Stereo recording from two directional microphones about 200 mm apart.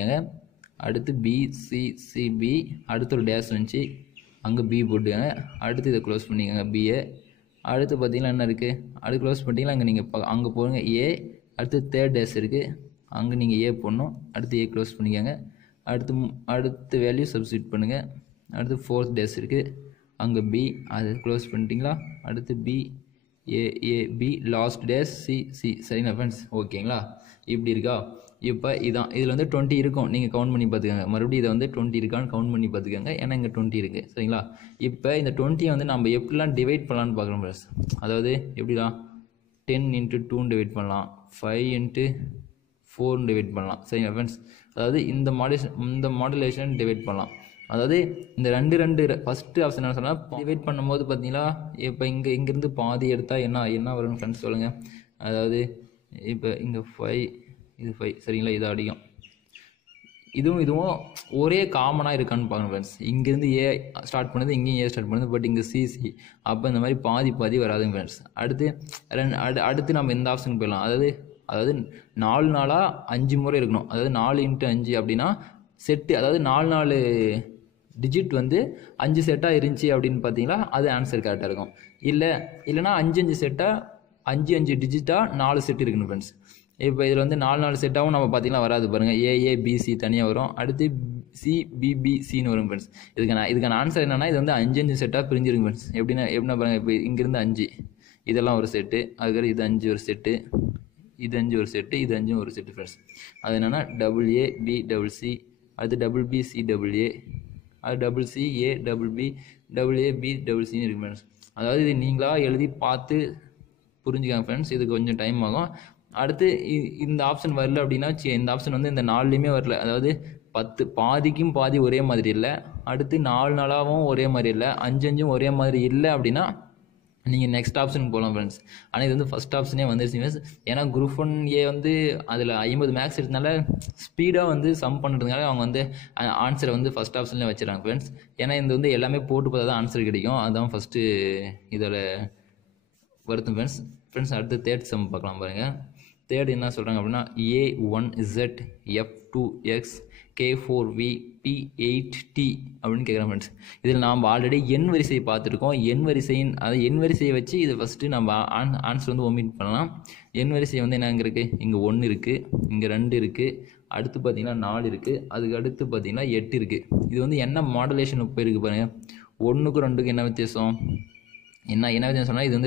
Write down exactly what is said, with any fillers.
அடுத்து B C C B அடுத்து ஒரு டேஷ் வந்துச்சு அங்கே பி போட்டுக்கோங்க. அடுத்து இதை க்ளோஸ் பண்ணிக்கோங்க பிஏ. அடுத்து பார்த்தீங்கன்னா என்ன இருக்குது அடுத்து க்ளோஸ் பண்ணிட்டீங்கன்னா அங்கே நீங்கள் அங்கே போடுங்க ஏ. அடுத்து தேர்ட் டேஷ் இருக்குது அங்கே நீங்கள் ஏ போடணும். அடுத்து ஏ க்ளோஸ் பண்ணிக்கோங்க. அடுத்து அடுத்து வேல்யூ சப்ஸ்டியூட் பண்ணுங்கள். அடுத்து ஃபோர்த் டேஷ் இருக்குது அங்கே பி அதை க்ளோஸ் பண்ணிட்டீங்களா. அடுத்து B A A B last dash C C சரிங்களா ஃப்ரெண்ட்ஸ் ஓகேங்களா. இப்படி இருக்கா. இப்போ இதான் இதில் வந்து டுவெண்ட்டி இருக்கும் நீங்கள் கவுண்ட் பண்ணி பார்த்துக்கோங்க. மறுபடியும் இதை வந்து டுவெண்ட்டி இருக்கான்னு கவுண்ட் பண்ணி பார்த்துக்கோங்க ஏன்னா இங்கே டுவெண்ட்டி இருக்குது சரிங்களா. இப்போ இந்த டுவெண்ட்டியை வந்து நம்ம எப்படிலாம் டிவைட் பண்ணலான்னு பார்க்குறோம் ஃப்ரெண்ட்ஸ். அதாவது எப்படிலாம் டென் இன்ட்டு டூன்னு டிவைட் பண்ணலாம், ஃபைவ் இன்ட்டு ஃபோர்னு டிவைட் பண்ணலாம் சரிங்களா ஃப்ரெண்ட்ஸ். அதாவது இந்த மாடுலேஷன் இந்த மாடுலேஷன் டிவைட் பண்ணலாம். அதாவது இந்த ரெண்டு ரெண்டு ஃபஸ்ட்டு ஆப்ஷன் என்ன சொன்னால் டிவைட் பண்ணும்போது பார்த்தீங்கன்னா இப்போ இங்கே இங்கேருந்து பாதி எடுத்தால் என்ன என்ன வரும்னு ஃப்ரெண்ட்ஸ் சொல்லுங்கள். அதாவது இப்போ இங்கே ஃபைவ் இது ஃபைவ் சரிங்களா. இது அடிக்கும் இதுவும் இதுவும் ஒரே காமனாக இருக்கான்னு பார்க்கணும் ஃப்ரெண்ட்ஸ். இங்கேருந்து ஏ ஸ்டார்ட் பண்ணுது இங்கேயும் ஏ ஸ்டார்ட் பண்ணுது பட் இங்கே சிசி அப்போ இந்த மாதிரி பாதி பாதி வராதுங்க ஃப்ரெண்ட்ஸ். அடுத்து ரெண்டு அடு அடுத்து நம்ம இந்த ஆப்ஷனுக்கு போயிடலாம். அதாவது அதாவது நாலு நாளாக அஞ்சு முறை இருக்கணும். அதாவது நாலு இன்ட்டு அஞ்சு அப்படின்னா செட்டு அதாவது நாலு நாலு டிஜிட் வந்து அஞ்சு செட்டாக இருந்துச்சு அப்படின்னு பார்த்தீங்களா அது ஆன்சர் கரெக்டாக இருக்கும். இல்லை இல்லைனா அஞ்சு அஞ்சு செட்டாக அஞ்சு அஞ்சு டிஜிட்டாக நாலு செட் இருக்குன்னு ஃப்ரெண்ட்ஸ். இப்போ இதில் வந்து நாலு நாலு செட்டாகவும் நம்ம பார்த்தீங்கன்னா வராது பாருங்கள். ஏஏபிசி தனியாக வரும். அடுத்து சிபிபிசின்னு வரும் ஃப்ரெண்ட்ஸ். இதுக்கான இதுக்கான ஆன்சர் என்னென்னா இது வந்து அஞ்சு அஞ்சு செட்டாக பிரிஞ்சிருக்கு ஃப்ரெண்ட்ஸ். எப்படின்னா எப்படின்னா பாருங்கள் இப்போ இங்கேருந்து அஞ்சு இதெல்லாம் ஒரு செட்டு அதுக்கப்புறம் இது அஞ்சு ஒரு செட்டு இது அஞ்சு ஒரு செட்டு இது அஞ்சும் ஒரு செட்டு ஃப்ரெண்ட்ஸ். அது என்னென்னா double A B double C அடுத்து double P C double A அது double C A double P double A B double சின்னு இருக்கு ஃப்ரெண்ட்ஸ். அதாவது இது நீங்களாக எழுதி பார்த்து புரிஞ்சுக்காங்க ஃப்ரெண்ட்ஸ். இது கொஞ்சம் டைம் ஆகும். அடுத்து இந்த ஆப்ஷன் வரல அப்படின்னா இந்த ஆப்ஷன் வந்து இந்த நாலுலேயுமே வரல. அதாவது பத்து பாதிக்கும் பாதி ஒரே மாதிரி இல்லை. அடுத்து நாலு நாளாகவும் ஒரே மாதிரி இல்லை. அஞ்சு அஞ்சும் ஒரே மாதிரி இல்லை அப்படின்னா நீங்கள் நெக்ஸ்ட் ஆப்ஷனுக்கு போகலாம் ஃப்ரெண்ட்ஸ். ஆனால் இது வந்து ஃபஸ்ட் ஆப்ஷனே வந்துருச்சு ஃப்ரெண்ட்ஸ். ஏன்னா குரூப் ஒன் ஏ வந்து அதில் ஐம்பது மேக்ஸ் எடுத்தனால ஸ்பீடாக வந்து சம் பண்ணுறதுனால அவங்க வந்து ஆன்சரை வந்து ஃபஸ்ட் ஆப்ஷன்லேயே வச்சுறாங்க ஃப்ரெண்ட்ஸ். ஏன்னா இது வந்து எல்லாமே போட்டு பார்த்தா தான் ஆன்சர் கிடைக்கும். அதுதான் ஃபஸ்ட்டு இதோட வருத்தம் ஃப்ரெண்ட்ஸ். ஃப்ரெண்ட்ஸ் அடுத்து தேர்ட் சம் பார்க்கலாம் பாருங்கள். தேர்ட் என்ன சொல்கிறாங்க அப்படின்னா ஏ one Z F two X K four V P eight D அப்படின்னு கேட்குறேன் ஃப்ரெண்ட்ஸ். இதில் நாம் ஆல்ரெடி எண் வரிசையை பார்த்துருக்கோம். எண் வரிசையின் அது எண் வரிசையை வச்சு இது ஃபஸ்ட்டு நம்ம ஆன் ஆன்சர் வந்து ஒமிட் பண்ணலாம். எண் வரிசை வந்து என்னங்க இருக்குது இங்கே ஒன்று இருக்குது இங்கே ரெண்டு இருக்குது அடுத்து பார்த்திங்கன்னா நாலு இருக்குது அதுக்கு அடுத்து பார்த்திங்கன்னா எட்டு இருக்குது. இது வந்து என்ன மாடுலேஷனுக்கு போயிருக்கு பாருங்கள். ஒன்றுக்கும் ரெண்டுக்கும் என்ன வித்தியாசம் என்ன என்ன வித்தியாசம் சொன்னால் இது வந்து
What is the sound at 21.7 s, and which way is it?
Speech, 40° left (ahead or behind).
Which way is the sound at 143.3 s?
50° left (ahead or behind).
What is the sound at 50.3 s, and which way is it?
A man's voice, 45° left (ahead or behind).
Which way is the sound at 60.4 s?
30° left (ahead or behind).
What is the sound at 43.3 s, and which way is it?
A man's voice, 35° left (ahead or behind).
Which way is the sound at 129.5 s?
45° left (ahead or behind).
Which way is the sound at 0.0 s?
40° left (ahead or behind).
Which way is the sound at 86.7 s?
40° left (ahead or behind).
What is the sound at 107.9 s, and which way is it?
A man's voice, 40° left (ahead or behind).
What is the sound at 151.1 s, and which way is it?
A man's voice, 45° left (ahead or behind).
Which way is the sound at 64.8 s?
45° left (ahead or behind).